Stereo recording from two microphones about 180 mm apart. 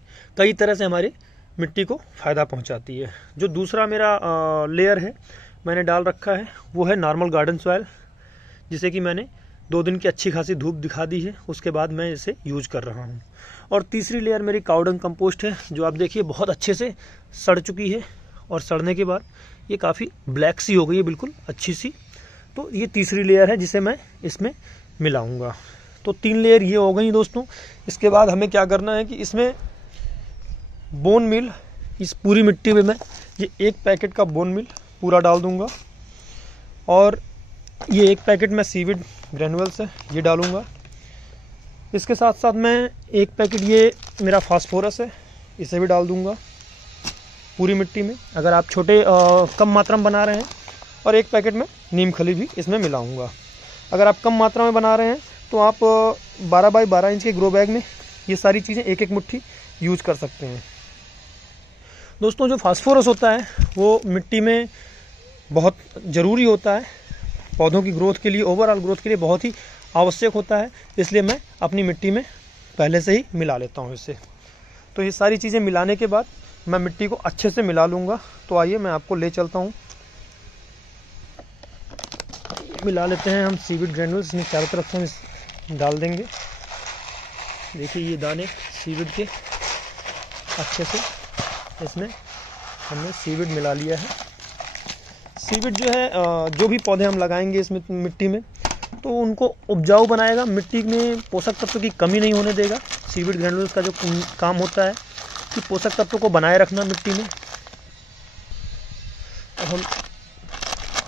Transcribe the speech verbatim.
कई तरह से हमारी मिट्टी को फ़ायदा पहुंचाती है। जो दूसरा मेरा आ, लेयर है मैंने डाल रखा है वो है नॉर्मल गार्डन सॉइल, जिसे कि मैंने दो दिन की अच्छी खासी धूप दिखा दी है, उसके बाद मैं इसे यूज कर रहा हूँ। और तीसरी लेयर मेरी काउडंग कंपोस्ट है, जो आप देखिए बहुत अच्छे से सड़ चुकी है और सड़ने के बाद ये काफ़ी ब्लैक सी हो गई है, बिल्कुल अच्छी सी। तो ये तीसरी लेयर है जिसे मैं इसमें मिलाऊंगा। तो तीन लेयर ये हो गई दोस्तों। इसके बाद हमें क्या करना है कि इसमें बोन मील, इस पूरी मिट्टी में मैं ये एक पैकेट का बोन मील पूरा डाल दूंगा, और ये एक पैकेट मैं सीविड ग्रेनुअल्स है ये डालूंगा। इसके साथ साथ मैं एक पैकेट ये मेरा फास्फोरस है इसे भी डाल दूंगा पूरी मिट्टी में, अगर आप छोटे आ, कम मात्रा में बना रहे हैं। और एक पैकेट में नीम खली भी इसमें मिलाऊंगा। अगर आप कम मात्रा में बना रहे हैं तो आप बारह बाई बारह इंच के ग्रो बैग में ये सारी चीज़ें एक एक मुट्ठी यूज़ कर सकते हैं। दोस्तों जो फास्फोरस होता है वो मिट्टी में बहुत ज़रूरी होता है, पौधों की ग्रोथ के लिए, ओवरऑल ग्रोथ के लिए बहुत ही आवश्यक होता है, इसलिए मैं अपनी मिट्टी में पहले से ही मिला लेता हूँ इससे। तो ये सारी चीज़ें मिलाने के बाद मैं मिट्टी को अच्छे से मिला लूँगा। तो आइए मैं आपको ले चलता हूँ। मिला लेते हैं हम सीविड ग्रेनुल्स, इन्हें चारों तरफ से हम डाल देंगे। देखिए ये दाने सीविड के अच्छे से इसमें हमने सीविड मिला लिया है। सीविड जो है जो भी पौधे हम लगाएंगे इस मिट्टी में तो उनको उपजाऊ बनाएगा, मिट्टी में पोषक तत्वों की कमी नहीं होने देगा। सीविड ग्रेनुल्स का जो काम होता है कि पोषक तत्वों को बनाए रखना मिट्टी में। अब हम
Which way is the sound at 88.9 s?
45° left (ahead or behind).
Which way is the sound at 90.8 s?
15° left (ahead or behind).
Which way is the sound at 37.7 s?
15° right (ahead or behind).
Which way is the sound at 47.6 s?
Centre (ahead or behind).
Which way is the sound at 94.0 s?
30° left (ahead or behind).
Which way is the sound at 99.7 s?
15° left (ahead or behind).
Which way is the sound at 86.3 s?
20° left (ahead or behind).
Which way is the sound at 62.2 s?
5° left (ahead or behind).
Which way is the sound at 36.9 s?
Centre (ahead or behind).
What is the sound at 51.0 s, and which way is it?
Speech, 5° left (ahead or behind).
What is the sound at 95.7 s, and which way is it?
Speech, 30° left (ahead or behind).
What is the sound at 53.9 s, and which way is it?
A man's voice, 20° left (ahead or behind).